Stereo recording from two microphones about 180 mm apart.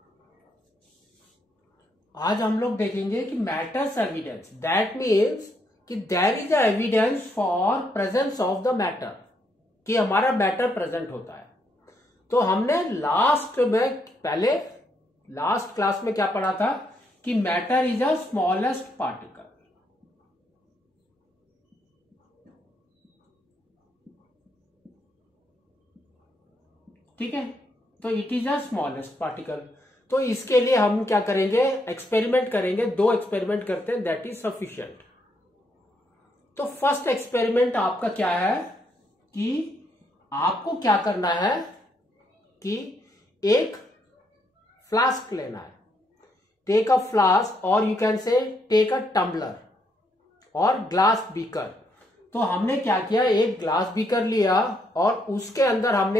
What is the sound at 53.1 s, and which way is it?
Speech, 25° left (ahead or behind).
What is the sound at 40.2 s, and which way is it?
Speech, 15° left (ahead or behind).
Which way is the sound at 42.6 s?
20° left (ahead or behind).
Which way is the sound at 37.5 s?
10° left (ahead or behind).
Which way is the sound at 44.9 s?
20° left (ahead or behind).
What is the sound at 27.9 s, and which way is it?
A woman's voice, 10° left (ahead or behind).